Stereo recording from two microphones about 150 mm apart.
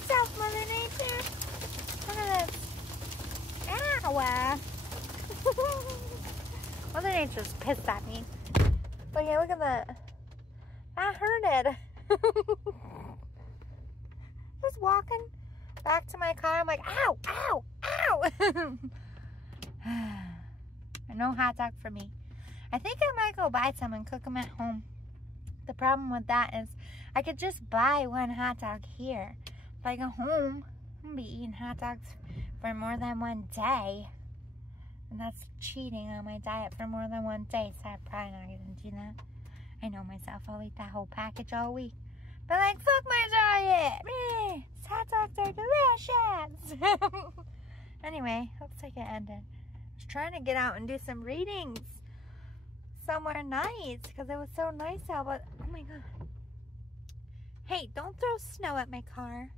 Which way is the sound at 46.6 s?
Centre (ahead or behind).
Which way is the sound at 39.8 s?
Centre (ahead or behind).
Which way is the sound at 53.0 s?
Centre (ahead or behind).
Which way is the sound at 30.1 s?
20° right (ahead or behind).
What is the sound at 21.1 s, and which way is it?
A woman's voice, 5° right (ahead or behind).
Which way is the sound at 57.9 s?
Centre (ahead or behind).